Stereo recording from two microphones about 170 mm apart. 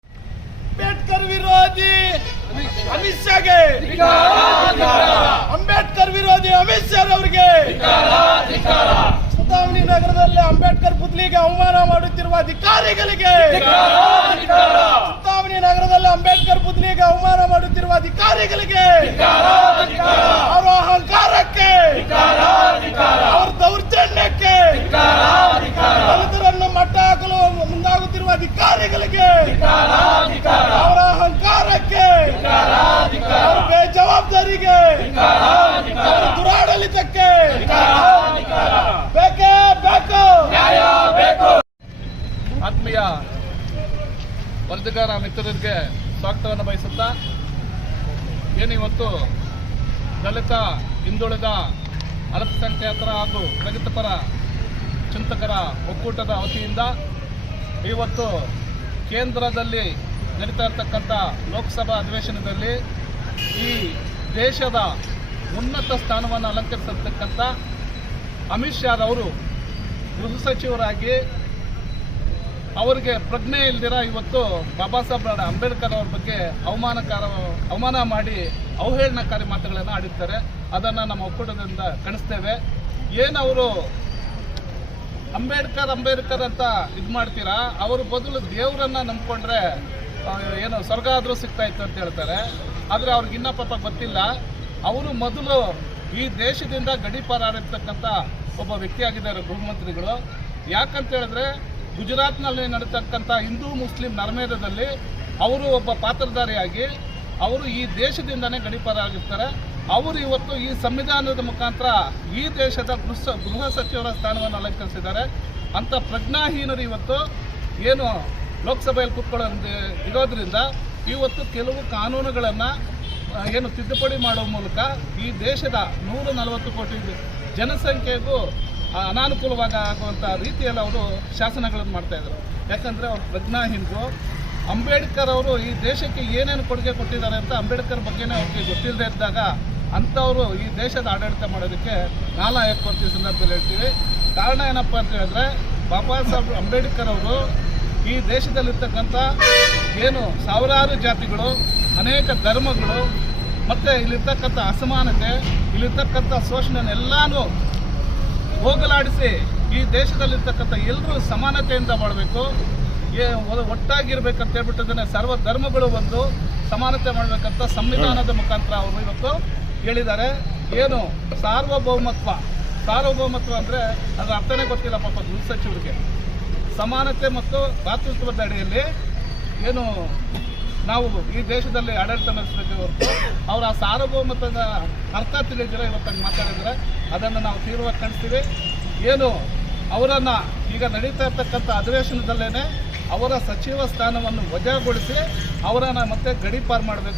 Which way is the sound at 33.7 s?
20° right (ahead or behind).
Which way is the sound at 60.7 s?
Centre (ahead or behind).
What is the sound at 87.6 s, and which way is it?
Speech, centre (ahead or behind).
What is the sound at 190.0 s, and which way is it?
Speech, centre (ahead or behind).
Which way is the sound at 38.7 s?
20° right (ahead or behind).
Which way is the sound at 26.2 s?
20° right (ahead or behind).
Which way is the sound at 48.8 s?
Centre (ahead or behind).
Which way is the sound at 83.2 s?
Centre (ahead or behind).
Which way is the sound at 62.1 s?
30° right (ahead or behind).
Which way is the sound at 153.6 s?
Centre (ahead or behind).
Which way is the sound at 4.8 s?
15° right (ahead or behind).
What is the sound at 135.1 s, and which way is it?
Speech, centre (ahead or behind).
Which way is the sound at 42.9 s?
Centre (ahead or behind).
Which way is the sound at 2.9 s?
15° right (ahead or behind).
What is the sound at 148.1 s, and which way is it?
Speech, centre (ahead or behind).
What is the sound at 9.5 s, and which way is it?
Speech, 20° right (ahead or behind).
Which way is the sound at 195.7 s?
Centre (ahead or behind).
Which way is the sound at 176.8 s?
Centre (ahead or behind).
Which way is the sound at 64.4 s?
Centre (ahead or behind).